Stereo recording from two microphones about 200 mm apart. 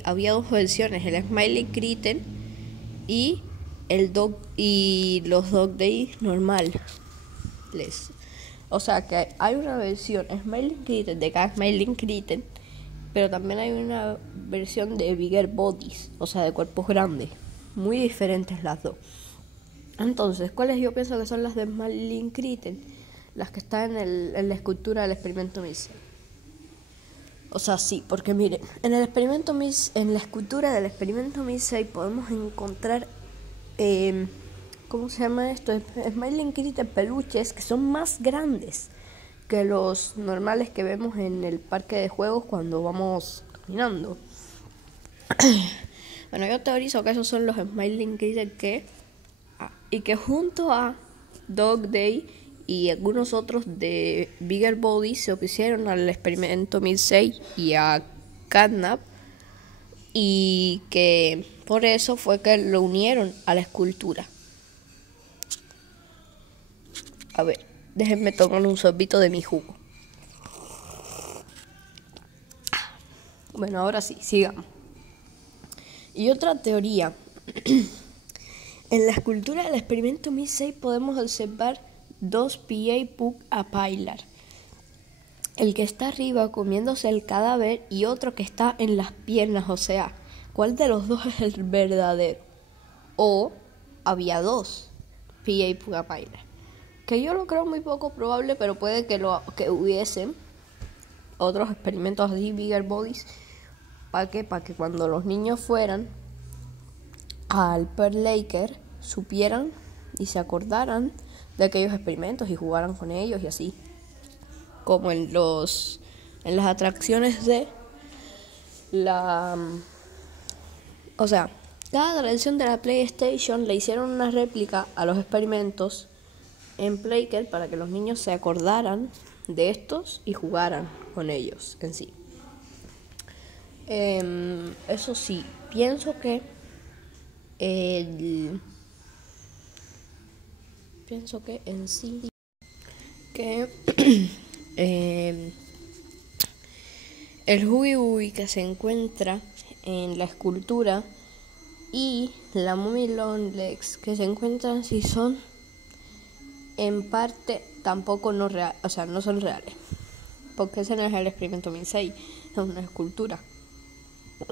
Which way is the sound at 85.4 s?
20° right (ahead or behind).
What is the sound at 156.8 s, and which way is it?
Speech, 20° right (ahead or behind).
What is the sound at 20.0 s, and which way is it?
A woman's voice, 10° right (ahead or behind).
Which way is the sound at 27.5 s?
35° right (ahead or behind).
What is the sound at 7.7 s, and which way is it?
A woman's voice, 35° right (ahead or behind).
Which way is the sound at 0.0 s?
45° right (ahead or behind).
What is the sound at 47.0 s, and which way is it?
A woman's voice, 40° right (ahead or behind).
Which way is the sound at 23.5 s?
15° right (ahead or behind).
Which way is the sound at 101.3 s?
15° right (ahead or behind).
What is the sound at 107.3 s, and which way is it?
A woman's voice, 25° right (ahead or behind).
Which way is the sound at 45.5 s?
35° right (ahead or behind).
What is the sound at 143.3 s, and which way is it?
Speech, 25° right (ahead or behind).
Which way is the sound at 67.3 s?
45° right (ahead or behind).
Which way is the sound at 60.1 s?
45° right (ahead or behind).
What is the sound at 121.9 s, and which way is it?
A woman's voice, 30° right (ahead or behind).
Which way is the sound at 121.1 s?
45° right (ahead or behind).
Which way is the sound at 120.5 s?
30° right (ahead or behind).